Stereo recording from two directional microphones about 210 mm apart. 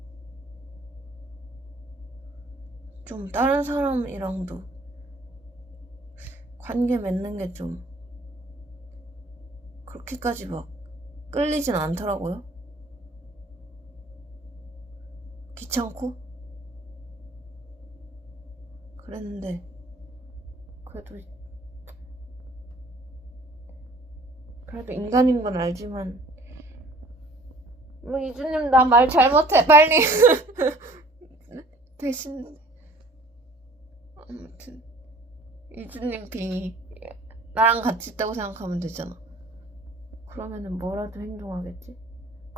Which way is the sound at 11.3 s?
10° right (ahead or behind).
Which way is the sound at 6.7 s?
10° right (ahead or behind).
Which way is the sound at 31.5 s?
10° right (ahead or behind).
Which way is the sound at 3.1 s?
10° right (ahead or behind).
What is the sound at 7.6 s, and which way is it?
A woman's voice, 20° right (ahead or behind).